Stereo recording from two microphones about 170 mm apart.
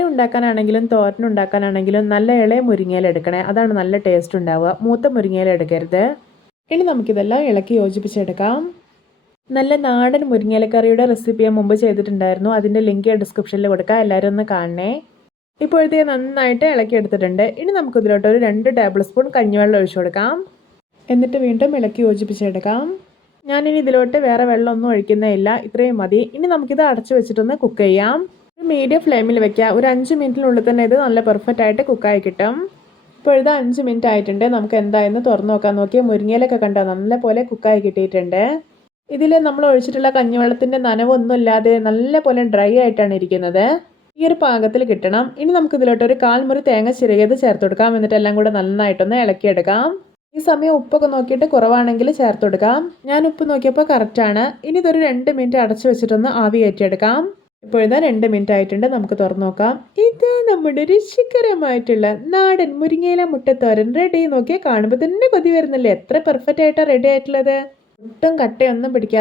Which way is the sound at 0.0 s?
35° left (ahead or behind).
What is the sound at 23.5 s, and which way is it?
A woman's voice, 30° left (ahead or behind).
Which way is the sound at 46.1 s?
30° left (ahead or behind).